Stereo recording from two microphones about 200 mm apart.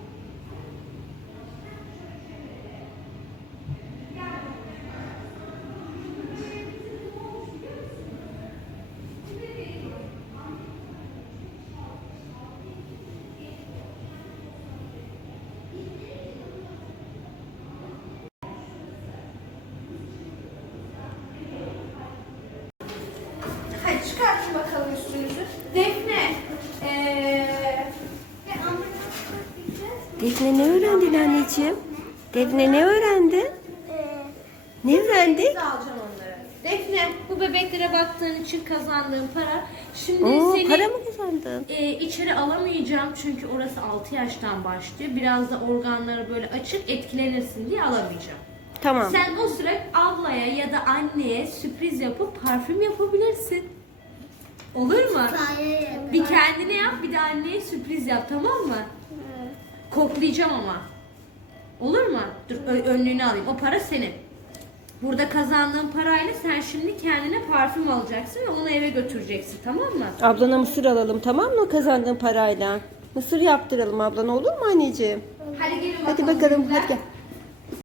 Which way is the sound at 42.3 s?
65° right (ahead or behind).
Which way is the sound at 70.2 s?
25° right (ahead or behind).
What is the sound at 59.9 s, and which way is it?
A woman's voice, 60° right (ahead or behind).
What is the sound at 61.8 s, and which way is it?
A woman's voice, 70° right (ahead or behind).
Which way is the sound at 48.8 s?
5° right (ahead or behind).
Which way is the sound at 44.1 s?
65° right (ahead or behind).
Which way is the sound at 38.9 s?
55° right (ahead or behind).